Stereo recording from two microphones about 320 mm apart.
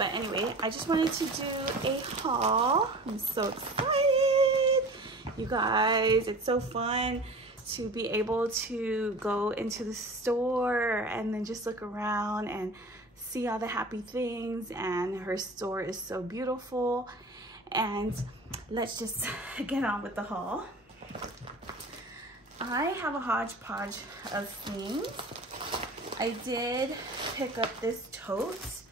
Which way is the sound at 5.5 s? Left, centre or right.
Centre.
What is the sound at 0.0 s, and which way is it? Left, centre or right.
Speech, centre.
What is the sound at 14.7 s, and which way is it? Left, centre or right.
A woman's voice, centre.